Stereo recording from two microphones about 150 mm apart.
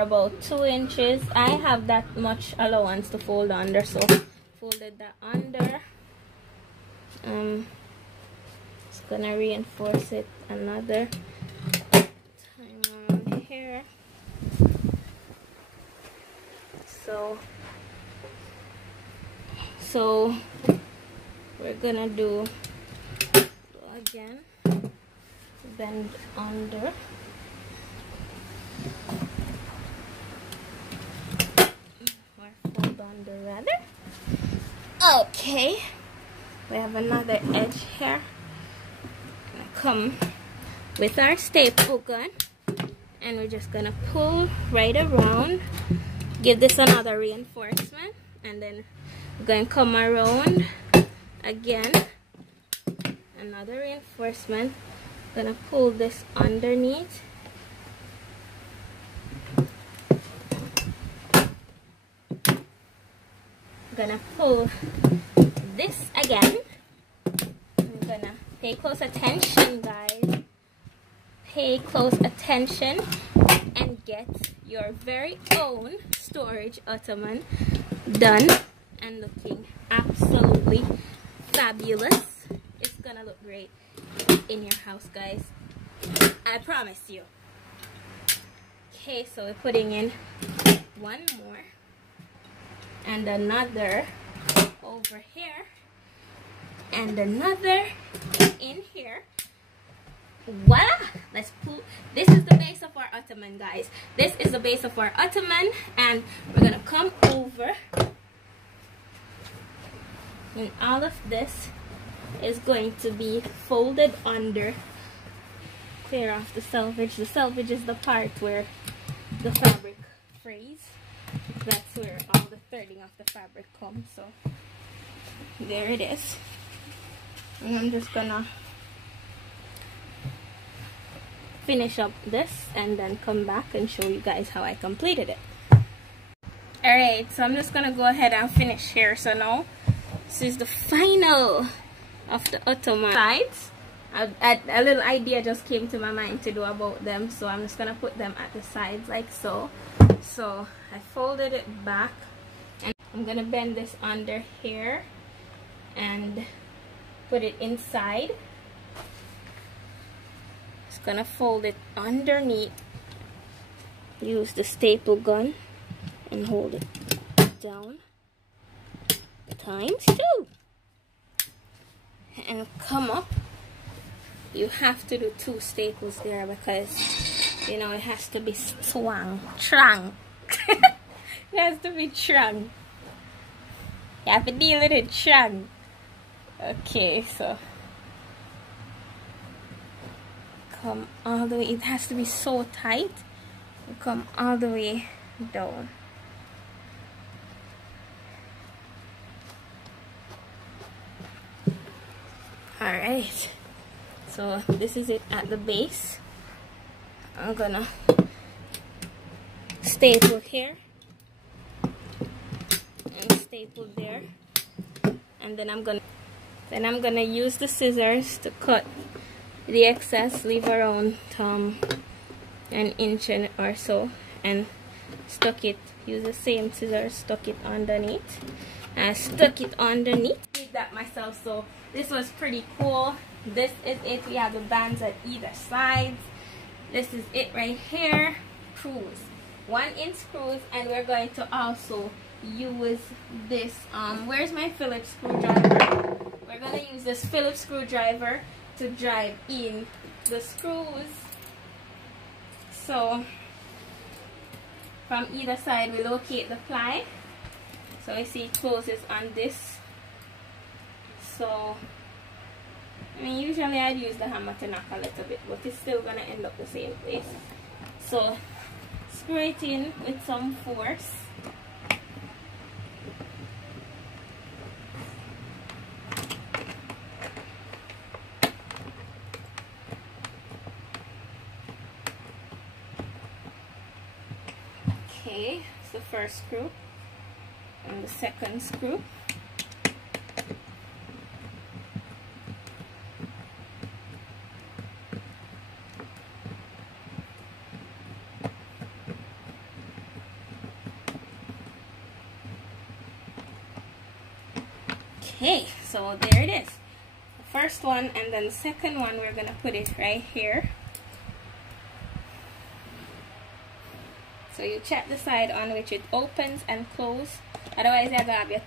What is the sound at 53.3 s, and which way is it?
Speech, 90° right.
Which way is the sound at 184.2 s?
35° right (ahead or behind).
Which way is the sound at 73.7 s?
90° right.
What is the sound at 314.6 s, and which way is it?
A woman's voice, 85° right.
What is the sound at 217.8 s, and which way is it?
A woman's voice, 55° right (ahead or behind).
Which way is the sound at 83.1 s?
90° right.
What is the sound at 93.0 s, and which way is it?
A woman's voice, 70° right (ahead or behind).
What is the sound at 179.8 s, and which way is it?
A woman's voice, 25° right (ahead or behind).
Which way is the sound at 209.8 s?
70° right (ahead or behind).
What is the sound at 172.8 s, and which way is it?
A woman's voice, 40° right (ahead or behind).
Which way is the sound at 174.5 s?
80° right.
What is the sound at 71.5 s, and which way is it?
Speech, 90° right.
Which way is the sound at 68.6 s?
90° right.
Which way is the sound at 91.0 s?
90° right.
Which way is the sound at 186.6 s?
30° right (ahead or behind).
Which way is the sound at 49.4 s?
80° right.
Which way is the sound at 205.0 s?
40° right (ahead or behind).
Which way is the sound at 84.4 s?
90° right.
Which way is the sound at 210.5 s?
55° right (ahead or behind).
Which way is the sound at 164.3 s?
50° right (ahead or behind).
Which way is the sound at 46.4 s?
60° right (ahead or behind).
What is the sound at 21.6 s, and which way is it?
Speech, 40° right (ahead or behind).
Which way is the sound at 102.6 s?
90° right.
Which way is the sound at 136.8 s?
90° right.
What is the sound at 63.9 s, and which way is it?
Speech, 90° right.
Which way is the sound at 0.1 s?
50° right (ahead or behind).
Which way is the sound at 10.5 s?
65° right (ahead or behind).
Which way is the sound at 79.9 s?
55° right (ahead or behind).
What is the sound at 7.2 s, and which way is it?
Speech, 50° right (ahead or behind).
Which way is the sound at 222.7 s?
90° right.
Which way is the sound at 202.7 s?
5° right (ahead or behind).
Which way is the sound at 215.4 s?
45° right (ahead or behind).